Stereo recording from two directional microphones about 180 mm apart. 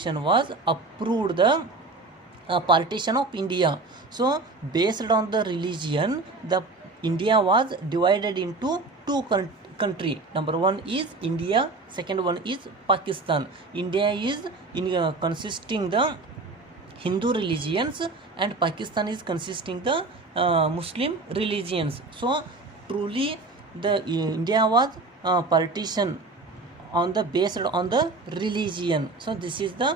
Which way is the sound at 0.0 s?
25° right (ahead or behind).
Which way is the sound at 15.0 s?
25° right (ahead or behind).